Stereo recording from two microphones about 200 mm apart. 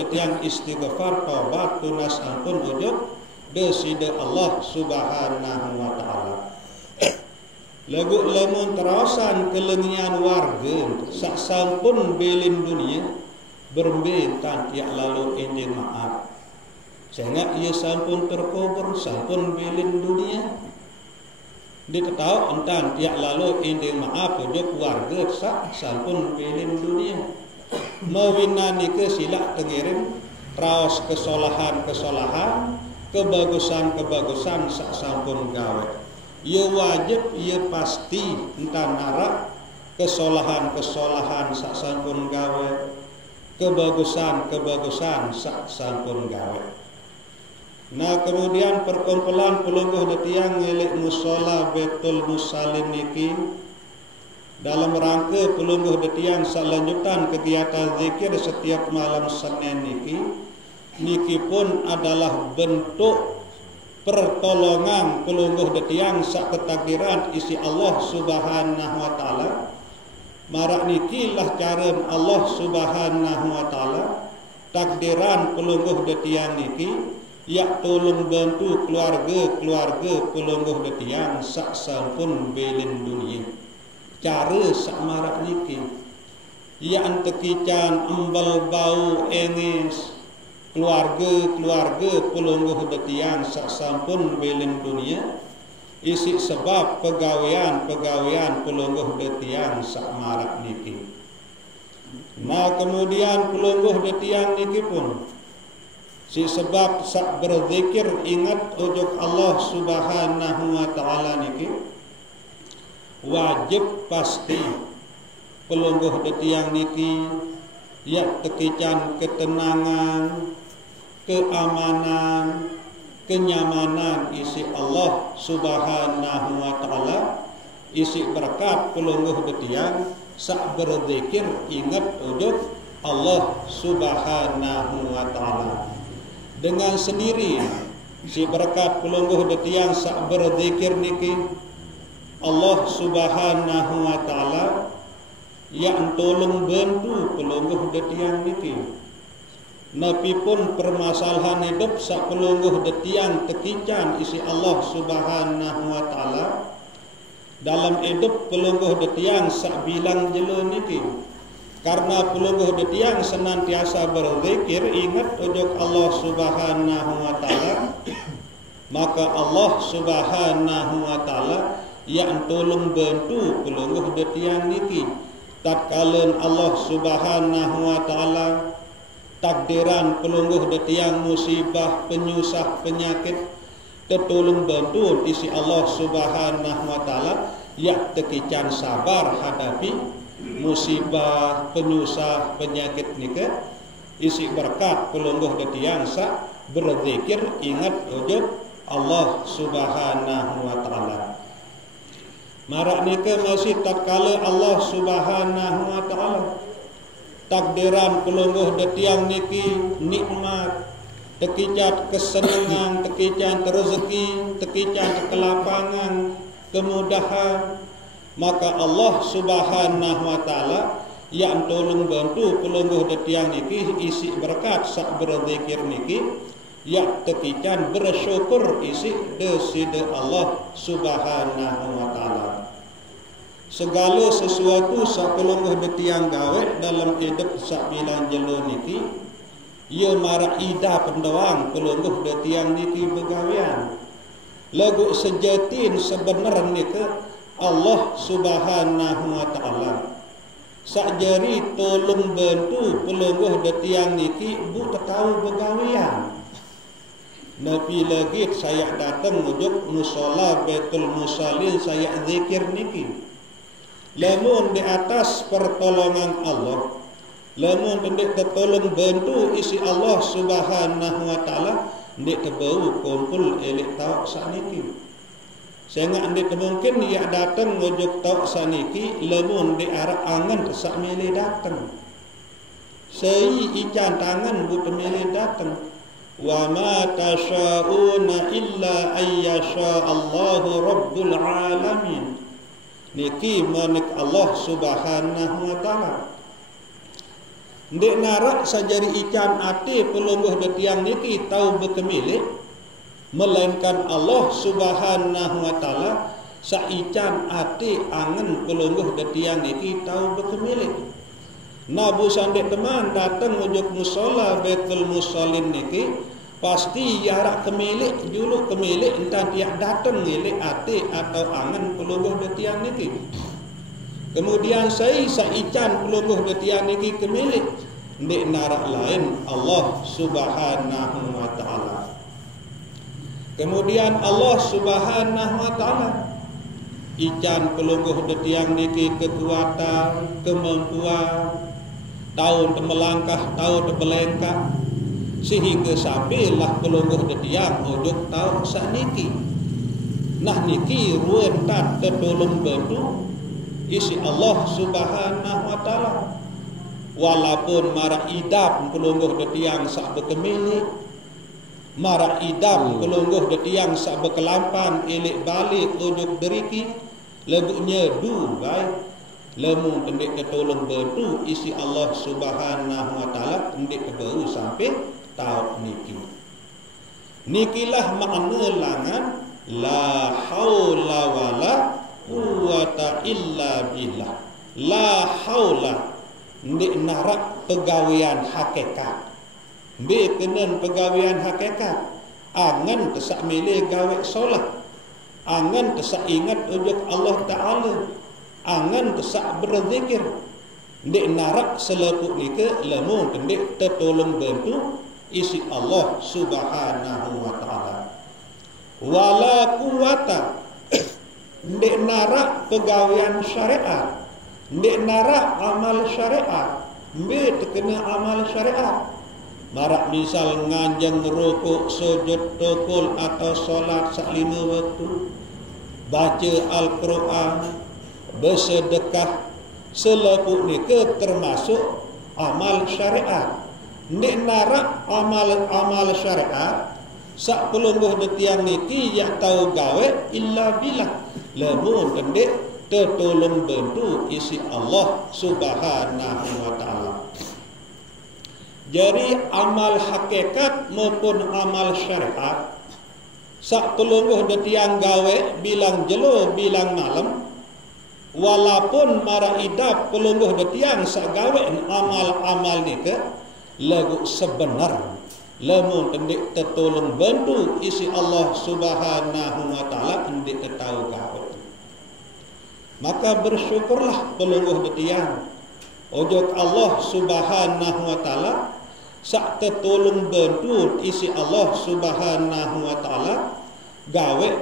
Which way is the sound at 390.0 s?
30° left (ahead or behind).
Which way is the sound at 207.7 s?
30° left (ahead or behind).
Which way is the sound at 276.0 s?
30° left (ahead or behind).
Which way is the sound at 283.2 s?
30° left (ahead or behind).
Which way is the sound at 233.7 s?
30° left (ahead or behind).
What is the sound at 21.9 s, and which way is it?
A man's voice, 30° left (ahead or behind).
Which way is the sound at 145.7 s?
30° left (ahead or behind).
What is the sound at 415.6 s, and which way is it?
A man's voice, 30° left (ahead or behind).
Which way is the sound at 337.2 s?
25° left (ahead or behind).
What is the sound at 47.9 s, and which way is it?
A man's voice, 30° left (ahead or behind).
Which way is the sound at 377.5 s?
30° left (ahead or behind).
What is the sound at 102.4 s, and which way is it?
Speech, 30° left (ahead or behind).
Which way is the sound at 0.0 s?
30° left (ahead or behind).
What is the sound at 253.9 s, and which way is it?
A man's voice, 30° left (ahead or behind).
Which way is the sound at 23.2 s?
30° left (ahead or behind).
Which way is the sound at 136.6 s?
25° left (ahead or behind).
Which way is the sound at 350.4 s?
30° left (ahead or behind).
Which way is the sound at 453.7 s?
25° left (ahead or behind).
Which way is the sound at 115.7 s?
30° left (ahead or behind).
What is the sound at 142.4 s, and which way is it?
A man's voice, 30° left (ahead or behind).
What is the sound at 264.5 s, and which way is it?
A man's voice, 30° left (ahead or behind).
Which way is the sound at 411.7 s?
30° left (ahead or behind).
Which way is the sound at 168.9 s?
30° left (ahead or behind).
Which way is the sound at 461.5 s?
30° left (ahead or behind).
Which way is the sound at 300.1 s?
25° left (ahead or behind).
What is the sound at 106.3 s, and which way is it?
Speech, 30° left (ahead or behind).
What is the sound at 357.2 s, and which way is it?
A man's voice, 30° left (ahead or behind).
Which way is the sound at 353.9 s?
25° left (ahead or behind).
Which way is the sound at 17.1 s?
30° left (ahead or behind).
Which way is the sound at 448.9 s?
25° left (ahead or behind).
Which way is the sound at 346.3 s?
30° left (ahead or behind).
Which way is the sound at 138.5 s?
30° left (ahead or behind).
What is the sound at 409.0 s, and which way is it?
A man's voice, 30° left (ahead or behind).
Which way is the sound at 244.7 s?
30° left (ahead or behind).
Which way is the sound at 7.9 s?
30° left (ahead or behind).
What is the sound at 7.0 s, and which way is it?
Hiccup, 35° left (ahead or behind).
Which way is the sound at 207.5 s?
30° left (ahead or behind).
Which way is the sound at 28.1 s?
30° left (ahead or behind).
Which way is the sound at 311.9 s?
25° left (ahead or behind).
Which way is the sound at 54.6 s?
30° left (ahead or behind).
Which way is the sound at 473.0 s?
25° left (ahead or behind).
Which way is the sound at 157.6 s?
30° left (ahead or behind).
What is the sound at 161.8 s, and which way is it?
A man's voice, 25° left (ahead or behind).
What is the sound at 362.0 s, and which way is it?
A man's voice, 30° left (ahead or behind).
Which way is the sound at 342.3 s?
30° left (ahead or behind).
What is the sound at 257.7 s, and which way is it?
A man's voice, 30° left (ahead or behind).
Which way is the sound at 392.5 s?
30° left (ahead or behind).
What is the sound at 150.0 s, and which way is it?
A man's voice, 30° left (ahead or behind).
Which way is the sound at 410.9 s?
35° left (ahead or behind).